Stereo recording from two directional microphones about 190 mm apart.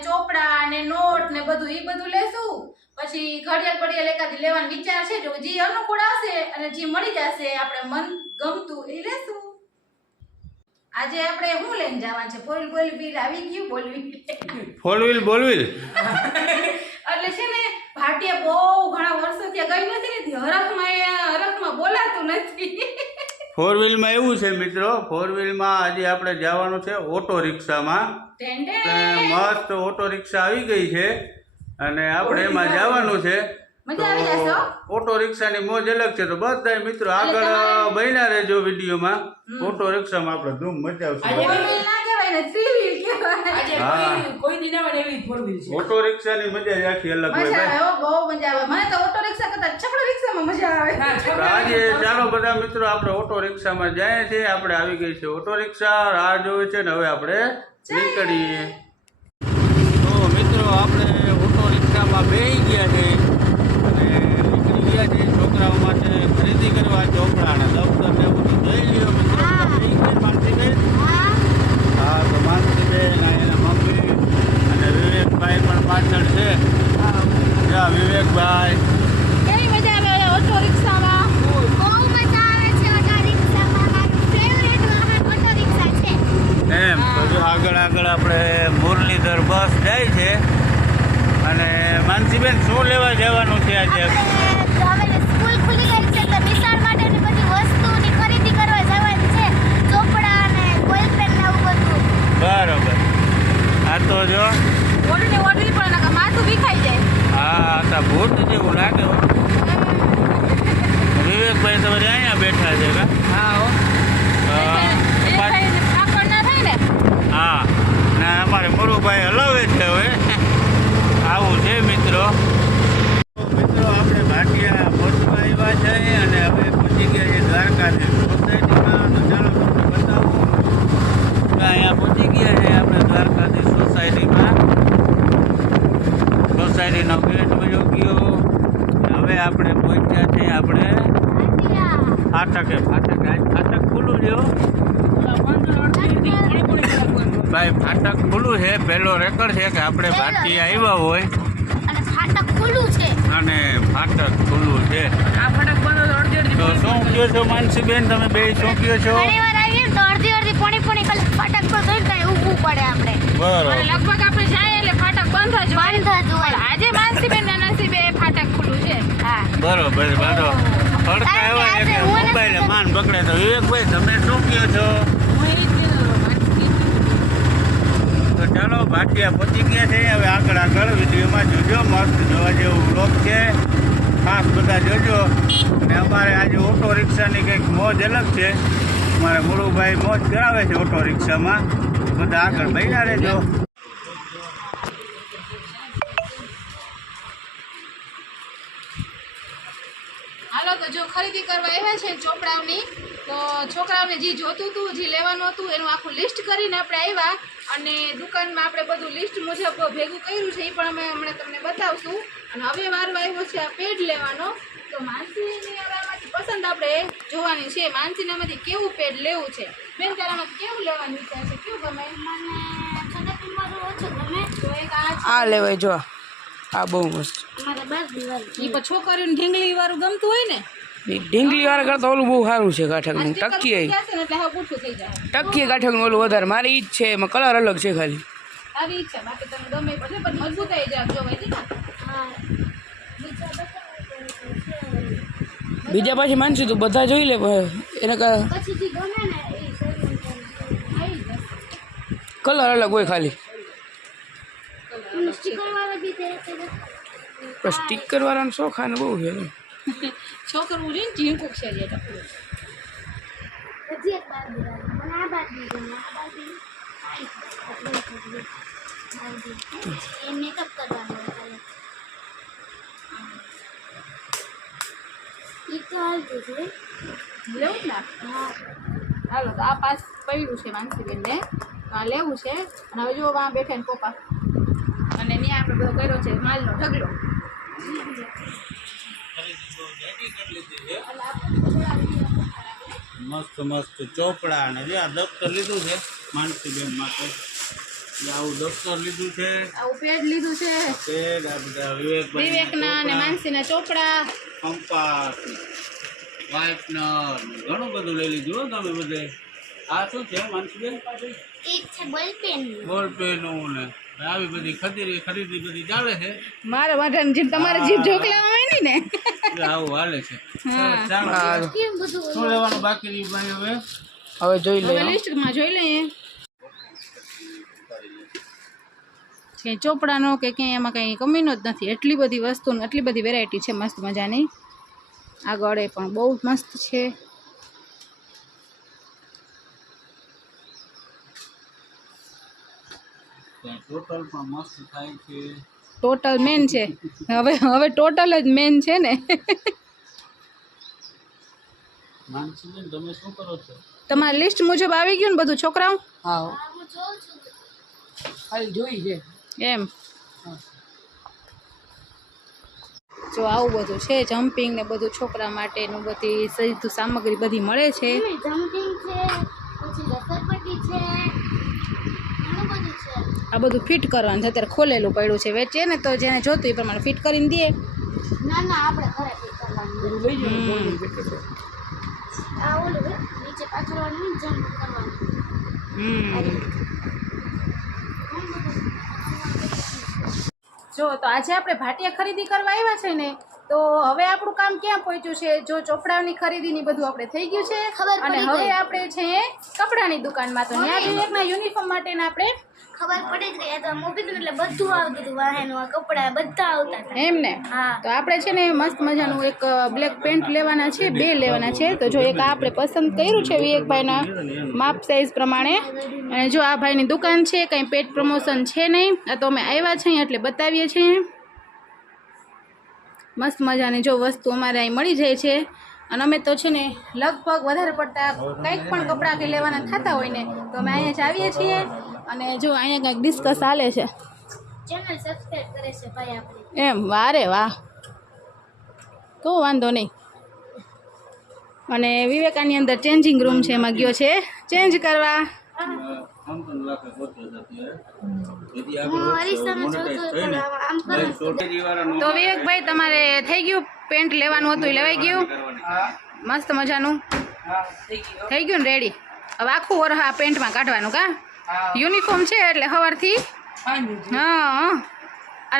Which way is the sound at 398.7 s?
5° right (ahead or behind).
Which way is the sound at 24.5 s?
5° left (ahead or behind).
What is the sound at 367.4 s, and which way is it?
Speech, 25° left (ahead or behind).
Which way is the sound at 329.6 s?
10° left (ahead or behind).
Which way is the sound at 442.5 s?
5° right (ahead or behind).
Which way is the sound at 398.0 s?
20° right (ahead or behind).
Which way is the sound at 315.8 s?
20° left (ahead or behind).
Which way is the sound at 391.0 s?
5° right (ahead or behind).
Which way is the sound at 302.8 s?
65° left (ahead or behind).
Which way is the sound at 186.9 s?
5° left (ahead or behind).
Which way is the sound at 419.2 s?
5° left (ahead or behind).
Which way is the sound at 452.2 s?
5° left (ahead or behind).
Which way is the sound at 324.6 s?
15° left (ahead or behind).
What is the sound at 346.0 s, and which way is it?
Speech, 10° left (ahead or behind).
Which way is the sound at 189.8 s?
5° left (ahead or behind).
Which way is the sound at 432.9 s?
20° left (ahead or behind).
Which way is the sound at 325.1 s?
90° left.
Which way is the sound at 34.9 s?
Centre (ahead or behind).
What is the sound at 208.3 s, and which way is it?
Speech, 15° left (ahead or behind).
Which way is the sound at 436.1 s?
10° left (ahead or behind).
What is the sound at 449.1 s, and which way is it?
A woman's voice, 10° left (ahead or behind).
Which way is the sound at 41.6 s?
15° left (ahead or behind).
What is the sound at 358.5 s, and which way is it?
A woman's voice, 15° left (ahead or behind).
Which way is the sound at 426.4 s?
30° left (ahead or behind).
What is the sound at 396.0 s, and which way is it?
A woman's voice, 5° right (ahead or behind).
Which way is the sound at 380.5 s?
35° left (ahead or behind).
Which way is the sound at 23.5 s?
25° left (ahead or behind).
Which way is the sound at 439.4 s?
5° left (ahead or behind).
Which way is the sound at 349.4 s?
5° left (ahead or behind).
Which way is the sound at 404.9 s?
10° left (ahead or behind).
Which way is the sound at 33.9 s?
20° left (ahead or behind).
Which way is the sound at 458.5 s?
5° left (ahead or behind).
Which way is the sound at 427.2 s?
Centre (ahead or behind).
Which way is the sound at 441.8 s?
10° left (ahead or behind).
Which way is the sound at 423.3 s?
10° left (ahead or behind).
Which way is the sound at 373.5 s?
45° left (ahead or behind).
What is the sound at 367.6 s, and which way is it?
Speech, 50° left (ahead or behind).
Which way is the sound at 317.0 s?
40° left (ahead or behind).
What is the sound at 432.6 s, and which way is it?
Speech, 45° left (ahead or behind).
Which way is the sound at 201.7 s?
20° left (ahead or behind).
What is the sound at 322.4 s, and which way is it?
Speech, 20° left (ahead or behind).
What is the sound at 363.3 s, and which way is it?
A woman's voice, 5° left (ahead or behind).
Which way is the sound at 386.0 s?
45° left (ahead or behind).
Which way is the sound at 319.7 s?
20° left (ahead or behind).